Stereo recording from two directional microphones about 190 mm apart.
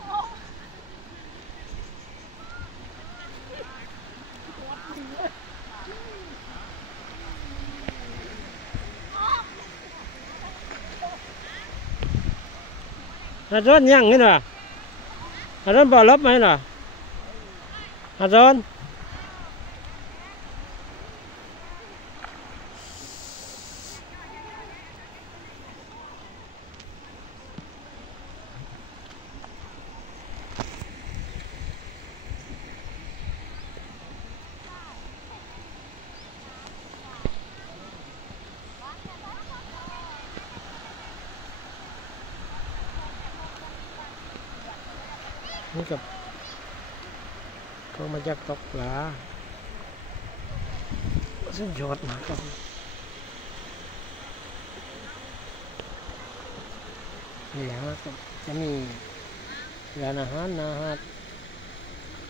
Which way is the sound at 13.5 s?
35° left (ahead or behind).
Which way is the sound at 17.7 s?
30° left (ahead or behind).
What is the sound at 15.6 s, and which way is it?
Speech, 30° left (ahead or behind).